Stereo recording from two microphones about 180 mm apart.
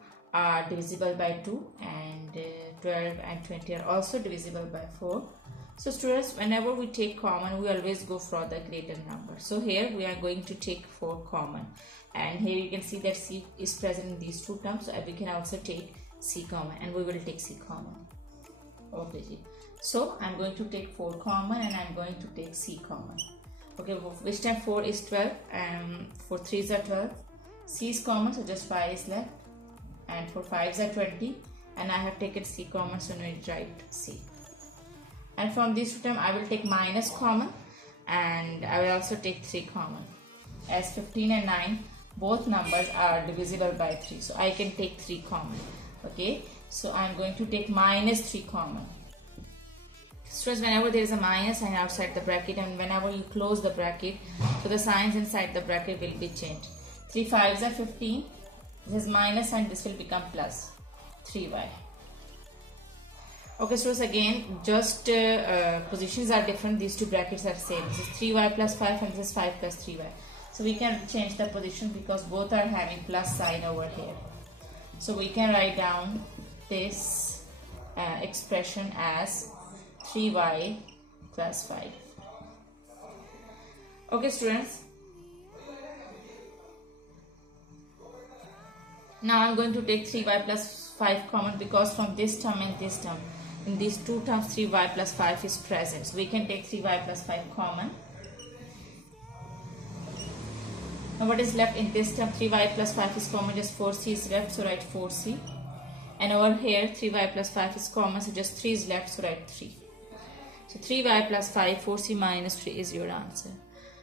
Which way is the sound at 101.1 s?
40° right (ahead or behind).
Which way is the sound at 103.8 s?
35° right (ahead or behind).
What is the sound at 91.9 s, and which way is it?
A woman's voice, 30° right (ahead or behind).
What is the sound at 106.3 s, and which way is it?
A woman's voice, 40° right (ahead or behind).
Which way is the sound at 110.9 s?
50° right (ahead or behind).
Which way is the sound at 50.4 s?
50° right (ahead or behind).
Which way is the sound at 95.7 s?
50° right (ahead or behind).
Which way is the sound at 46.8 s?
30° right (ahead or behind).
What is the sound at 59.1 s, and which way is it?
A woman's voice, 35° right (ahead or behind).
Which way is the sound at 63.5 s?
50° right (ahead or behind).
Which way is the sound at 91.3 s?
45° right (ahead or behind).